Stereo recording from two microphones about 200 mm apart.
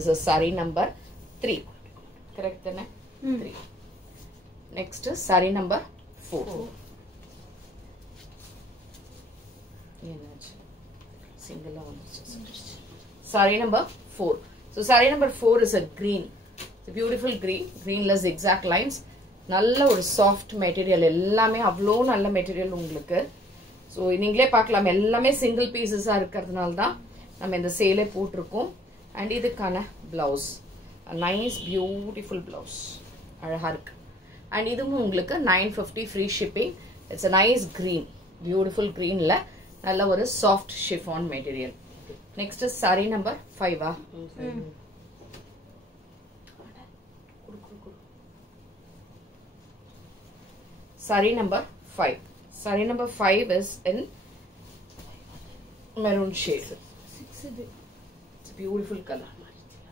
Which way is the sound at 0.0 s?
5° right (ahead or behind).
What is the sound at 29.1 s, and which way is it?
A woman's voice, 10° right (ahead or behind).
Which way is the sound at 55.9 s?
10° right (ahead or behind).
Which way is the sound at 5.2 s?
15° right (ahead or behind).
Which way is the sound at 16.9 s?
10° right (ahead or behind).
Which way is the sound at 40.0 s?
10° right (ahead or behind).